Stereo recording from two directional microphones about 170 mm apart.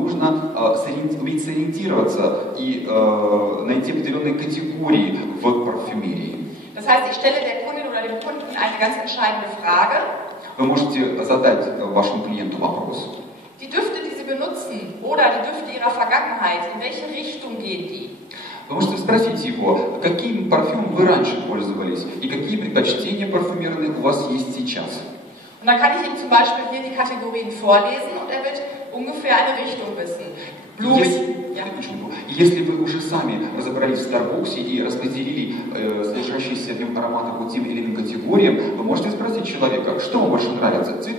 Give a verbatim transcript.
Нужно э, уметь сориентироваться и э, найти определенные категории в парфюмерии. Das heißt, ich stelle der Kundin oder dem Kunden eine ganz entscheidende Frage. Вы можете задать вашему клиенту вопрос. Die Düfte, die Sie benutzen, oder die Düfte Ihrer Vergangenheit, in welche Richtung gehen die? Вы можете спросить его, каким парфюмом вы раньше пользовались и какие предпочтения парфюмерные у вас есть сейчас. Und dann kann ich ihm zum Beispiel hier die Kategorien vorlesen und er wird ungefähr eine Richtung wissen. Blumig. Ja. Если вы уже сами разобрались в Starbucks и распределили э, содержащиеся в нем ароматы по тем или иным категориям, вы можете спросить человека, что вам больше нравится, цвет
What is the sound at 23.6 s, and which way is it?
A man's voice, 55° right (ahead or behind).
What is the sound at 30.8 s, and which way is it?
A man's voice, 55° right (ahead or behind).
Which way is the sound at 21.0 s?
55° right (ahead or behind).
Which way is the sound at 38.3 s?
55° right (ahead or behind).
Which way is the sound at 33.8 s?
55° right (ahead or behind).